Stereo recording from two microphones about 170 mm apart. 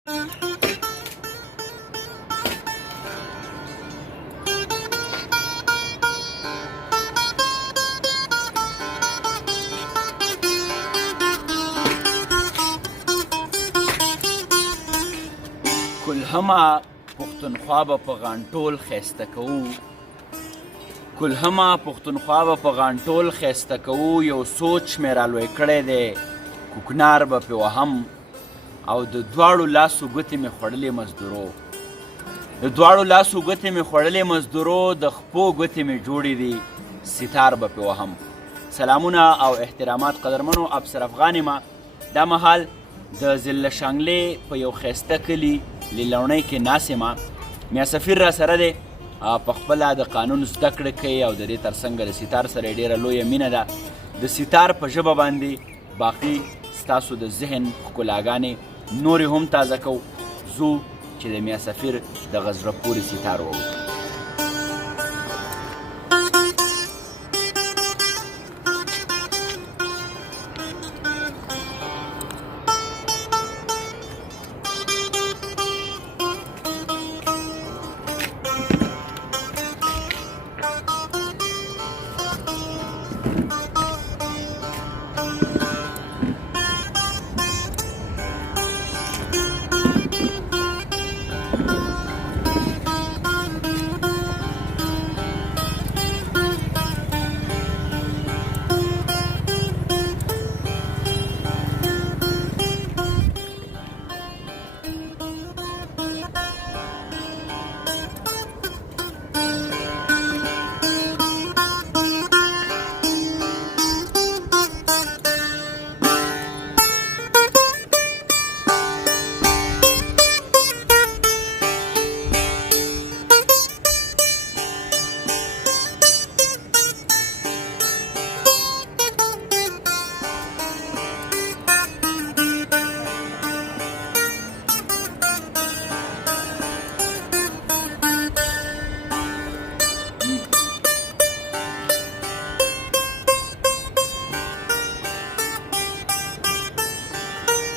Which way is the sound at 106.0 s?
15° right (ahead or behind).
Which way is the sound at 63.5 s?
30° left (ahead or behind).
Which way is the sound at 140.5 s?
10° right (ahead or behind).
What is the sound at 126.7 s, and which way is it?
Music, 40° right (ahead or behind).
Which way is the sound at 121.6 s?
30° right (ahead or behind).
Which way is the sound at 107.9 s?
15° right (ahead or behind).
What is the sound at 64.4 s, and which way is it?
Music, 15° left (ahead or behind).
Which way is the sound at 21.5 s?
Centre (ahead or behind).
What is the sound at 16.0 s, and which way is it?
Music, centre (ahead or behind).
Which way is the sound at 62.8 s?
35° left (ahead or behind).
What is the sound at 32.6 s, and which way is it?
Speech, centre (ahead or behind).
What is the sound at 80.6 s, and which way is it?
Music, 20° right (ahead or behind).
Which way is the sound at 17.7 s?
Centre (ahead or behind).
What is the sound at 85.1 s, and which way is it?
Music, 15° right (ahead or behind).